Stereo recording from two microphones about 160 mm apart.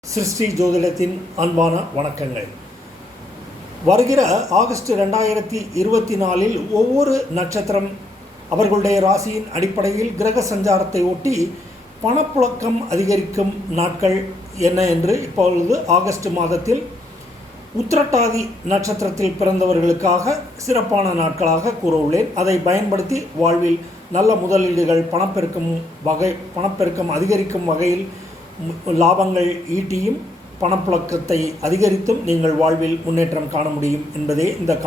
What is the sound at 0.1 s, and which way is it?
Speech, 20° right (ahead or behind).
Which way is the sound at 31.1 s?
20° right (ahead or behind).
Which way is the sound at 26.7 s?
20° right (ahead or behind).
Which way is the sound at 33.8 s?
20° right (ahead or behind).